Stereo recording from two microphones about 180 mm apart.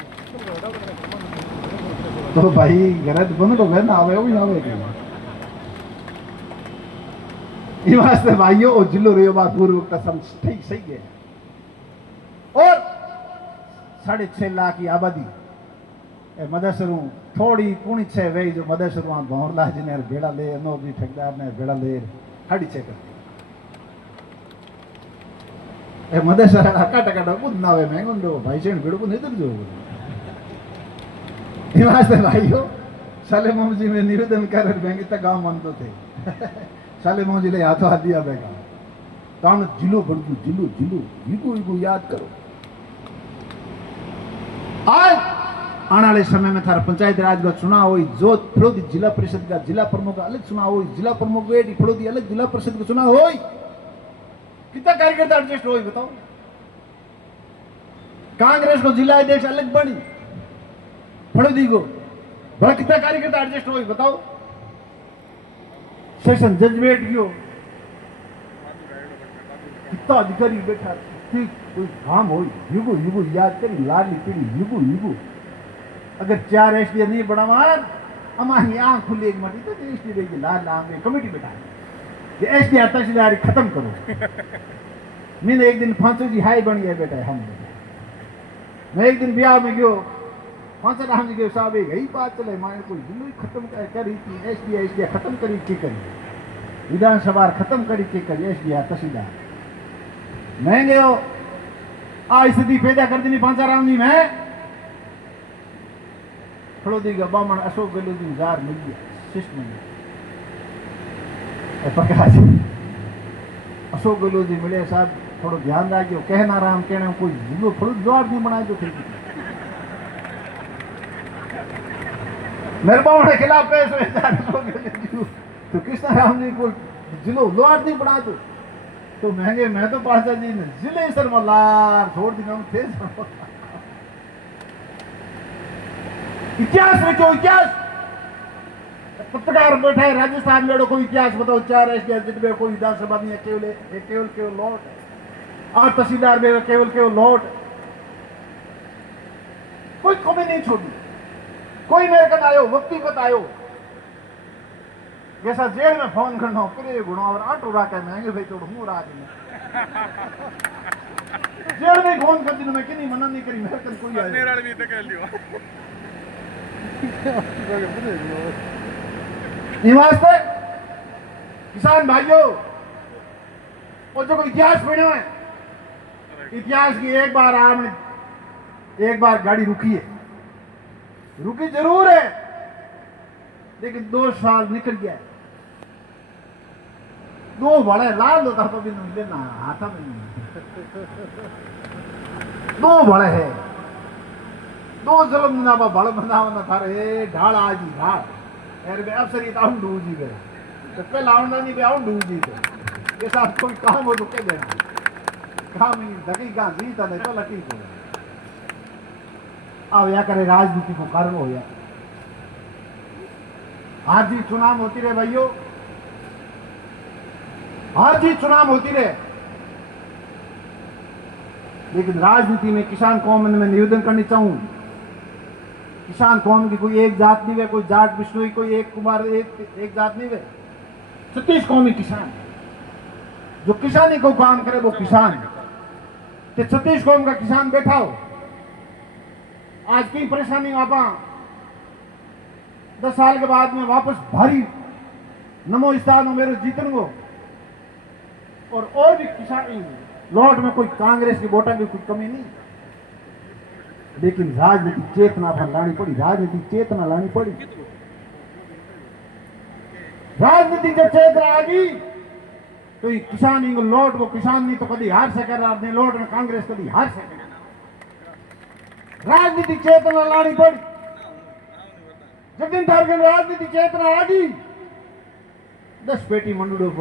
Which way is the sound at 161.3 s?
90° left.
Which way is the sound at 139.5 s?
35° right (ahead or behind).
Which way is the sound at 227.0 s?
40° right (ahead or behind).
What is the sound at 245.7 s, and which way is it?
A man's voice, 35° right (ahead or behind).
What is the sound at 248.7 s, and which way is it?
A man's voice, 35° right (ahead or behind).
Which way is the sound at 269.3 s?
30° right (ahead or behind).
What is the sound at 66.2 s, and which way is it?
Speech, 40° right (ahead or behind).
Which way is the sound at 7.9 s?
50° right (ahead or behind).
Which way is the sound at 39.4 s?
60° right (ahead or behind).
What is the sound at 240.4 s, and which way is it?
A man's voice, 35° right (ahead or behind).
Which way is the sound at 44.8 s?
70° right (ahead or behind).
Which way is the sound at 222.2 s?
40° right (ahead or behind).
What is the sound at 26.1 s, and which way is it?
Speech, 70° right (ahead or behind).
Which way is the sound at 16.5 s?
60° right (ahead or behind).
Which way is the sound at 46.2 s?
75° right (ahead or behind).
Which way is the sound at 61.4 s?
70° right (ahead or behind).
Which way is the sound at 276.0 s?
35° right (ahead or behind).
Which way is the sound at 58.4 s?
70° right (ahead or behind).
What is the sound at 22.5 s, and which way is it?
Speech, 75° right (ahead or behind).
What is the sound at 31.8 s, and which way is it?
A man's voice, 70° right (ahead or behind).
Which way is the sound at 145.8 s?
40° right (ahead or behind).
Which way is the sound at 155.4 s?
15° right (ahead or behind).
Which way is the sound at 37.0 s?
65° right (ahead or behind).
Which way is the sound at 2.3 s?
50° right (ahead or behind).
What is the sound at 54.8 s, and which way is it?
A man's voice, 70° right (ahead or behind).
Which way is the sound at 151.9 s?
30° right (ahead or behind).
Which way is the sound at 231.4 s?
35° right (ahead or behind).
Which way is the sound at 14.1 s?
65° right (ahead or behind).